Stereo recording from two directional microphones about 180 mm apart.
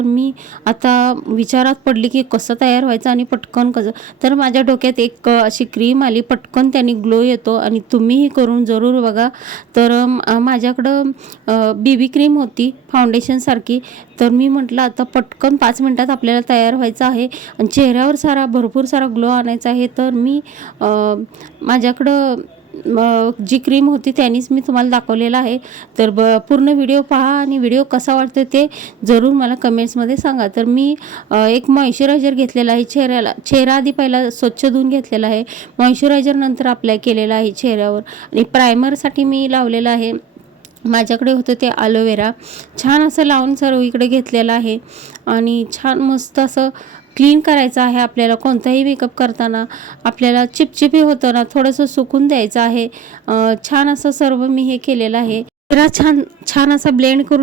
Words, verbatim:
मी आता विचारात पडली की कसं तयार व्हायचं आणि पटकन कसं, तर माझ्या डोक्यात एक अशी क्रीम आली, पटकन त्याने ग्लो येतो आणि तुम्हीही करून जरूर बघा. तर माझ्याकडं बेबी क्रीम होती फाउंडेशनसारखी, तर मी म्हटलं आता पटकन पाच मिनटात आपल्याला तयार व्हायचं आहे आणि चेहऱ्यावर सारा भरपूर सारा ग्लो आणायचा आहे. तर मी माझ्याकडं जी क्रीम होती त्यानीच मी तुम्हाला दाखवलेलं आहे. तर ब पूर्ण व्हिडिओ पहा आणि व्हिडिओ कसा वाटतो ते जरूर मला कमेंट्समध्ये सांगा. तर मी एक मॉइश्चरायझर घेतलेला आहे चेहऱ्याला. चेहरा आधी पहिला स्वच्छ धुवून घेतलेला आहे, मॉइश्चरायझर नंतर अप्लाय केलेला आहे चेहऱ्यावर. आणि प्रायमरसाठी मी लावलेलं आहे, माझ्याकडे होतं ते ॲलोवेरा. छान असं लावून सर्व इकडे घेतलेलं आहे आणि छान मस्त असं क्लीन करायचं आहे. आपल्याला कोणताही मेकअप करताना आपल्याला चिपचिपी होतं ना, थोडंसं सुकून द्यायचं आहे. छान असं सर्व मी हे केलेलं आहे. चेहरा छान छान असा ब्लेंड करून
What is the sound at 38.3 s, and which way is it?
Speech, 50° right (ahead or behind).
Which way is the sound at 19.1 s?
40° right (ahead or behind).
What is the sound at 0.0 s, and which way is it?
Speech, 45° right (ahead or behind).